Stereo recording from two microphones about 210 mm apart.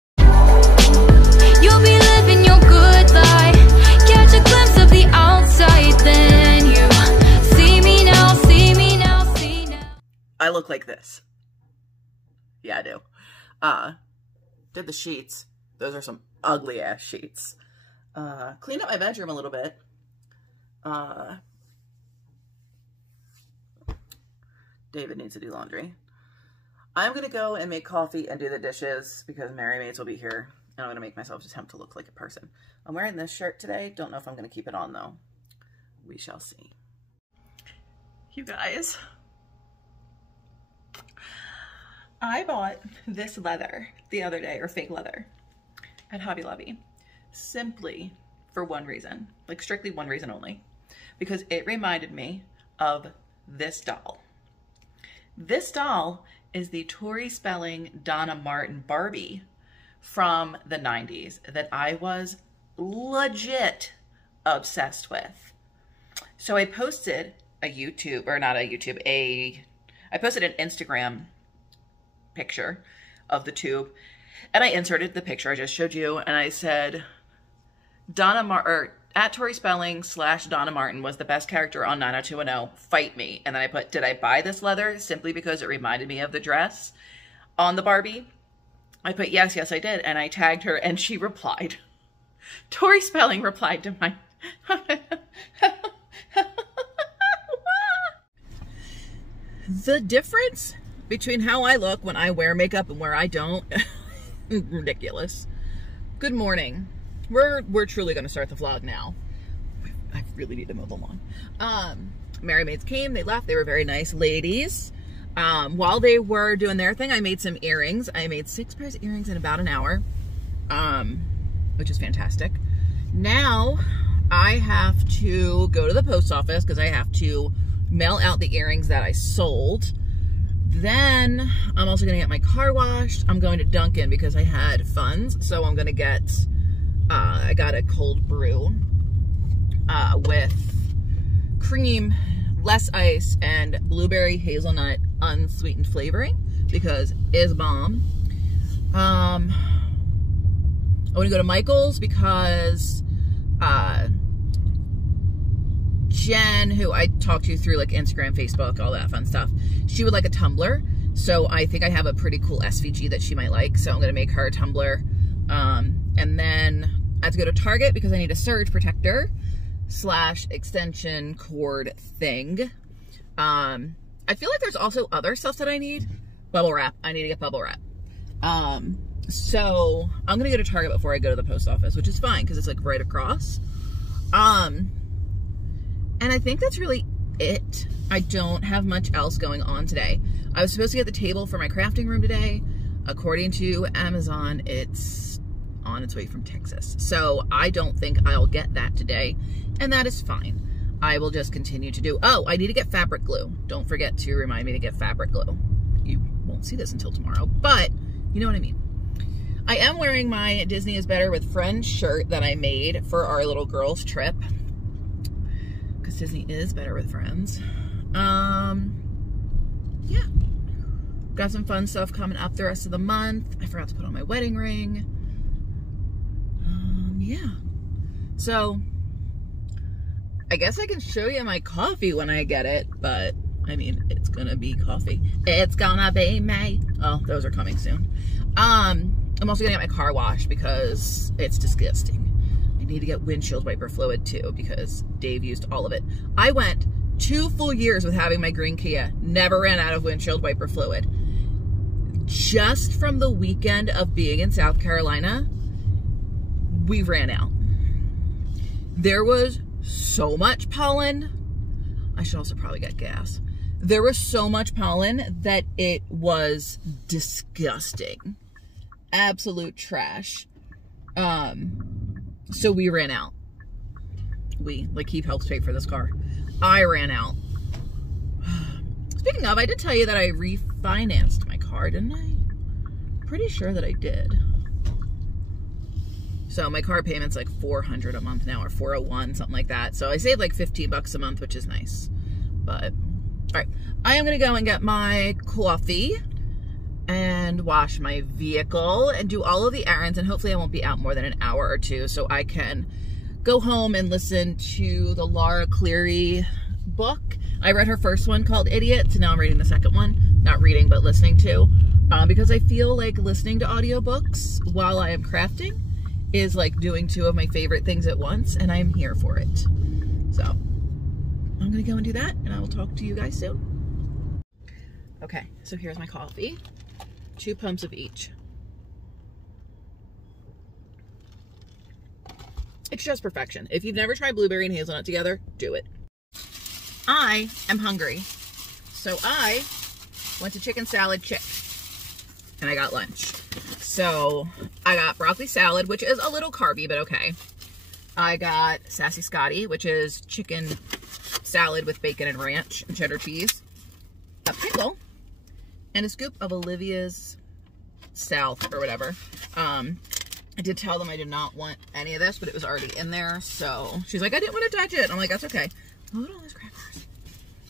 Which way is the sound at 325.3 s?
5° right (ahead or behind).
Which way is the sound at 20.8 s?
25° right (ahead or behind).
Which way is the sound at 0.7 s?
Centre (ahead or behind).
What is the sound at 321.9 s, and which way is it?
Speech, 5° right (ahead or behind).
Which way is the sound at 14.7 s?
15° right (ahead or behind).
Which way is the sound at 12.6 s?
5° right (ahead or behind).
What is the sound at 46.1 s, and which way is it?
Speech, 5° right (ahead or behind).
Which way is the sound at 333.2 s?
10° right (ahead or behind).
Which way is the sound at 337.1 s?
5° right (ahead or behind).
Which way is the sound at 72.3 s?
5° right (ahead or behind).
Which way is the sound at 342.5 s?
5° left (ahead or behind).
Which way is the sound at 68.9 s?
5° right (ahead or behind).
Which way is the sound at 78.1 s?
5° right (ahead or behind).